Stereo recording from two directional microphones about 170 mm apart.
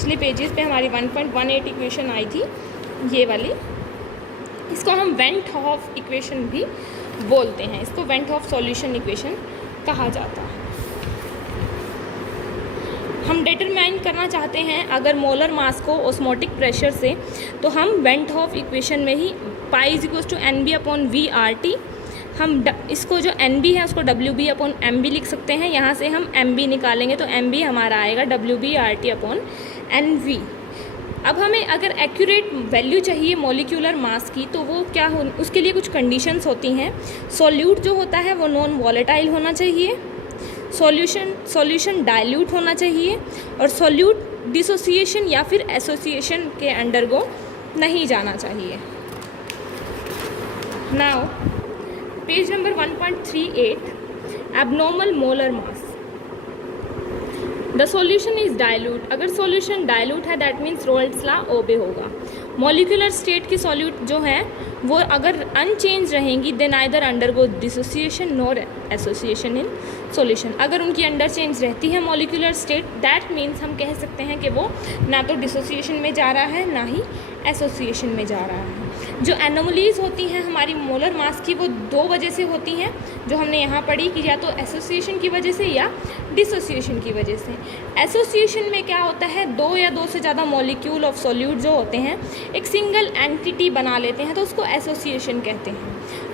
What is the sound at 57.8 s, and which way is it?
A woman's voice, 35° left (ahead or behind).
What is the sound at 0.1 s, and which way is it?
A woman's voice, 55° left (ahead or behind).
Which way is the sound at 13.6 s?
35° left (ahead or behind).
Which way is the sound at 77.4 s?
40° left (ahead or behind).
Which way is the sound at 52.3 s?
50° left (ahead or behind).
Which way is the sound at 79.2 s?
45° left (ahead or behind).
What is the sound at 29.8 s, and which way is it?
A woman's voice, 55° left (ahead or behind).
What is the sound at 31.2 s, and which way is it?
A woman's voice, 45° left (ahead or behind).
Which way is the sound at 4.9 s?
45° left (ahead or behind).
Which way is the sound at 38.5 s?
50° left (ahead or behind).